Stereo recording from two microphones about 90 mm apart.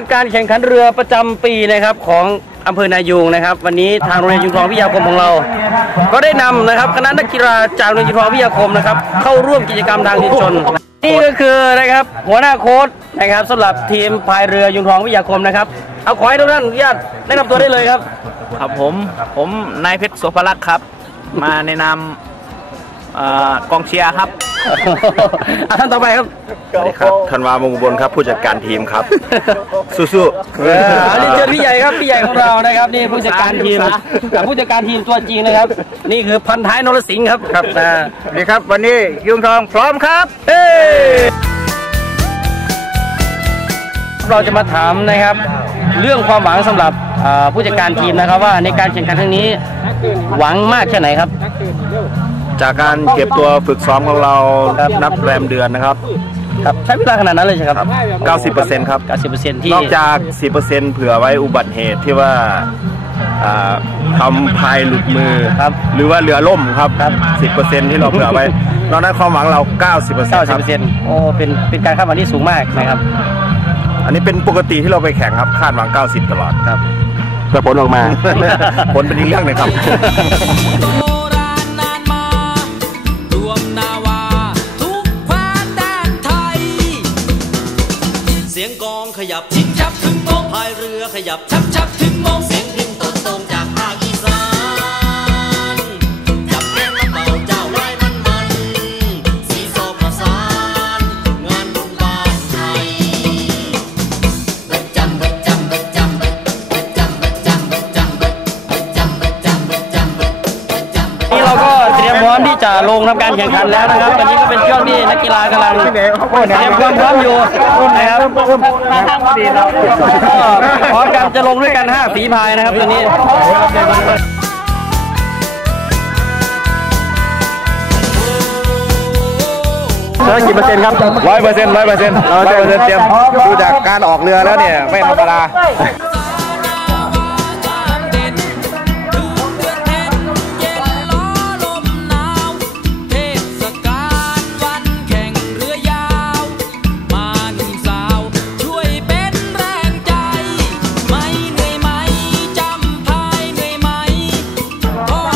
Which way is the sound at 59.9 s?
20° right (ahead or behind).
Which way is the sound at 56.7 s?
25° left (ahead or behind).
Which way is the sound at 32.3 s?
45° left (ahead or behind).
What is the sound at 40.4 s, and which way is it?
Music, 10° left (ahead or behind).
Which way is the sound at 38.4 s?
5° right (ahead or behind).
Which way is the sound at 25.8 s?
35° left (ahead or behind).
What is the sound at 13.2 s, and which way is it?
A man's voice, 20° left (ahead or behind).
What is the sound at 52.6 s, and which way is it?
A man's voice, 5° right (ahead or behind).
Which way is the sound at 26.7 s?
5° right (ahead or behind).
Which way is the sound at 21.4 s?
25° right (ahead or behind).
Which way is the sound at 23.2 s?
25° right (ahead or behind).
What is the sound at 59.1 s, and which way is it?
A man's voice, 15° left (ahead or behind).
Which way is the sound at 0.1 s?
15° left (ahead or behind).